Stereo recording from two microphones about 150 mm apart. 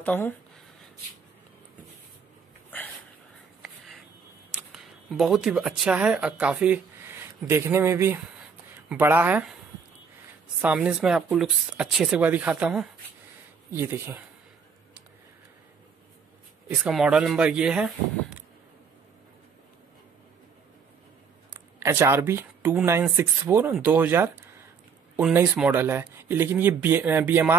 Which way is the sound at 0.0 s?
10° left (ahead or behind).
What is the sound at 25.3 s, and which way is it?
Speech, 10° right (ahead or behind).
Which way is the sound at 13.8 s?
15° right (ahead or behind).